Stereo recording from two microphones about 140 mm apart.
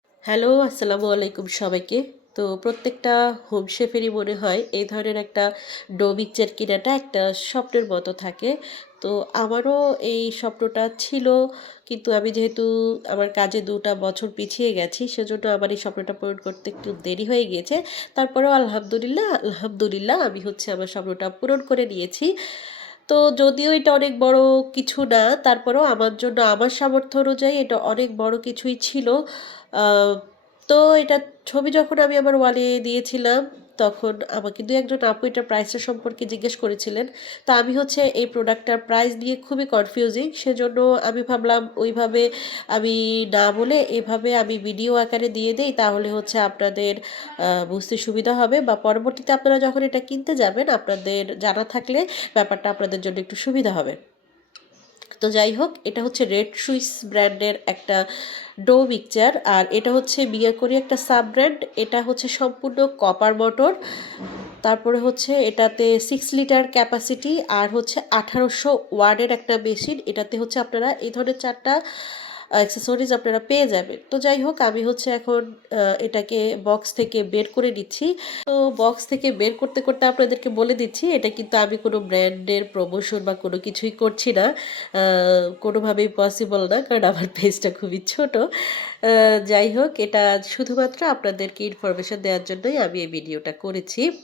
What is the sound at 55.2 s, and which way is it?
Speech, 35° left (ahead or behind).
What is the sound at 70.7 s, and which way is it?
A woman's voice, 35° left (ahead or behind).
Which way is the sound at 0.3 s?
50° left (ahead or behind).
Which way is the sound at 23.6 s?
40° left (ahead or behind).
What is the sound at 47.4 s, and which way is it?
Speech, 40° left (ahead or behind).